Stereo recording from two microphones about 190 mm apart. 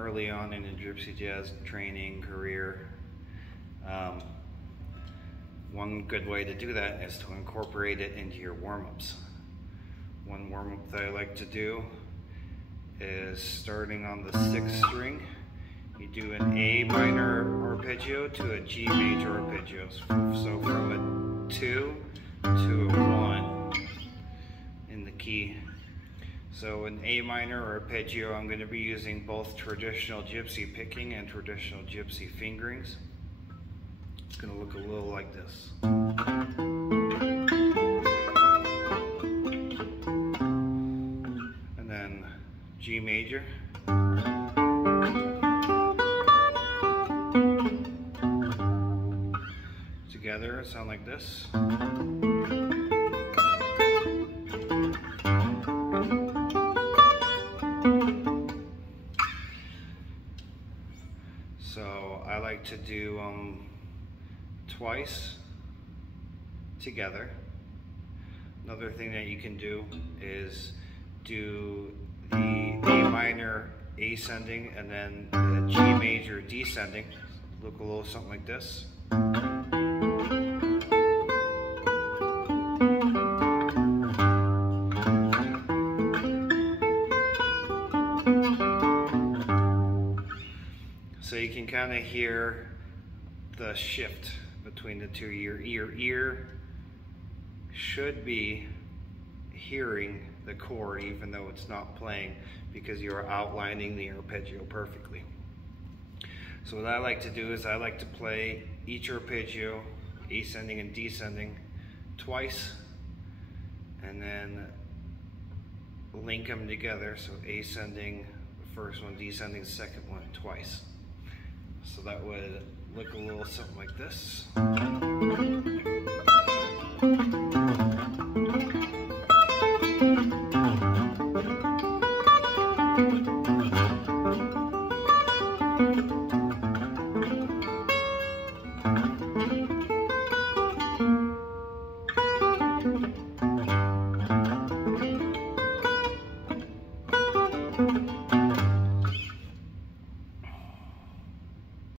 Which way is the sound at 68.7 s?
5° left (ahead or behind).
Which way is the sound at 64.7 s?
5° left (ahead or behind).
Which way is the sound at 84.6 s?
25° right (ahead or behind).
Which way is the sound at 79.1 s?
20° right (ahead or behind).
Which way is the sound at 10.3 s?
5° left (ahead or behind).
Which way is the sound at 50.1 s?
5° left (ahead or behind).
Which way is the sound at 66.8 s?
5° left (ahead or behind).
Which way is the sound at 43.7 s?
15° right (ahead or behind).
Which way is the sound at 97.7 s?
5° left (ahead or behind).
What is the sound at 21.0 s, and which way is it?
Music, 25° right (ahead or behind).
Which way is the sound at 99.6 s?
5° left (ahead or behind).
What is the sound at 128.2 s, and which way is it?
Music, 20° right (ahead or behind).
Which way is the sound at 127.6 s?
5° right (ahead or behind).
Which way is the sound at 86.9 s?
15° right (ahead or behind).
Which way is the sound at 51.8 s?
20° right (ahead or behind).